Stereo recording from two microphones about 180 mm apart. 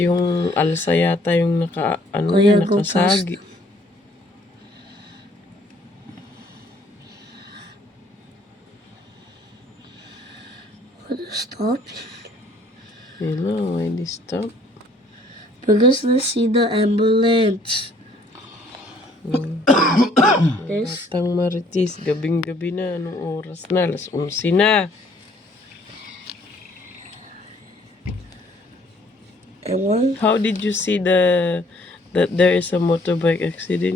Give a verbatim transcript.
Yung alsa yata yung naka, ano yun, nakasagi. Stop. Hello, why did stop? Because they see the ambulance. Hmm. Yes. Batang Marites, gabing-gabi na. Anong oras na? alas onse na. How did you see the that there is a motorbike accident?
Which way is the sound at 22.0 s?
5° left (ahead or behind).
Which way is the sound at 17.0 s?
30° right (ahead or behind).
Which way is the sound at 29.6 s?
35° right (ahead or behind).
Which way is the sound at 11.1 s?
60° right (ahead or behind).